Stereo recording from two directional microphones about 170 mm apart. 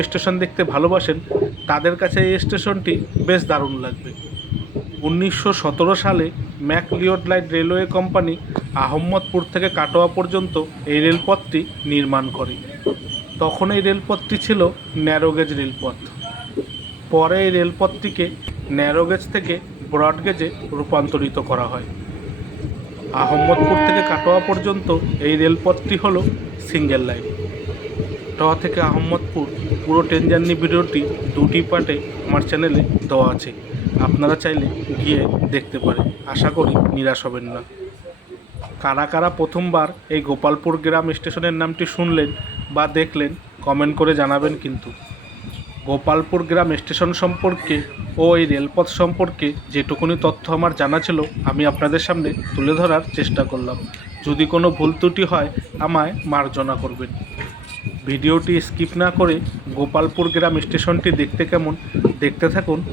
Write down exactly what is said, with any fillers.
Station দেখতে ভালোবাসেন তাদের কাছে এই স্টেশনটি বেশ দারুণ লাগবে। উনিশশো সতেরো সালে McLeod light railway company Ahmadpur থেকে কাটোয়া পর্যন্ত এই রেলপথটি নির্মাণ করে। তখন এই রেলপথটি ছিল ন্যারোগেজ রেলপথ। পরে এই রেলপথটিকে ন্যারোগেজ থেকে ব্রডগেজে রূপান্তরিত করা হয়। আহম্মদপুর থেকে কাটোয়া পর্যন্ত এই রেলপথটি হল সিঙ্গেল লাইন। কাটোয়া থেকে আহম্মদপুর পুরো ট্রেন জার্নি ভিডিওটি দুটি পার্টে আমার চ্যানেলে দেওয়া আছে, আপনারা চাইলে গিয়ে দেখতে পারেন। আশা করি নিরাশ হবেন না। কারা কারা প্রথমবার এই গোপালপুর গ্রাম স্টেশনের নামটি শুনলেন বা দেখলেন কমেন্ট করে জানাবেন। কিন্তু গোপালপুর গ্রাম স্টেশন সম্পর্কে ও এই রেলপথ সম্পর্কে যেটুকুনি তথ্য আমার জানা ছিল আমি আপনাদের সামনে তুলে ধরার চেষ্টা করলাম। যদি কোনো ভুল ত্রুটি হয় আমায় মার্জনা করবেন। ভিডিওটি স্কিপ না করে গোপালপুর গ্রাম স্টেশনটি দেখতে কেমন দেখতে থাকুন।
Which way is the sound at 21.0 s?
15° right (ahead or behind).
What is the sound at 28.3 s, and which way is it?
A man's voice, 15° right (ahead or behind).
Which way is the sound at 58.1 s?
15° right (ahead or behind).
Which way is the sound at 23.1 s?
15° right (ahead or behind).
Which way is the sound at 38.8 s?
15° right (ahead or behind).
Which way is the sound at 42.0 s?
15° right (ahead or behind).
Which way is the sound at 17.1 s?
20° right (ahead or behind).